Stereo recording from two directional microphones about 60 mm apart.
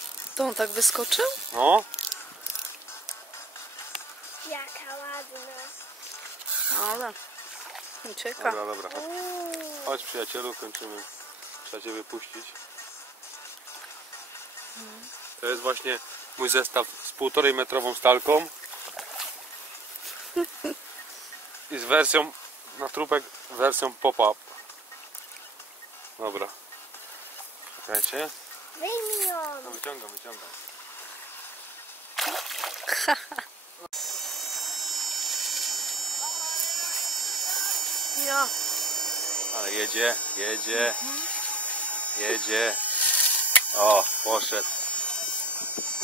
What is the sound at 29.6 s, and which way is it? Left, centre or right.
Speech, left.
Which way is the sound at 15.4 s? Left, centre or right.
Right.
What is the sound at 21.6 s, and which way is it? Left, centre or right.
Speech, right.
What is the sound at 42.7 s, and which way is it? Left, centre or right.
Rub, left.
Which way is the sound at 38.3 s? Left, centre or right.
Centre.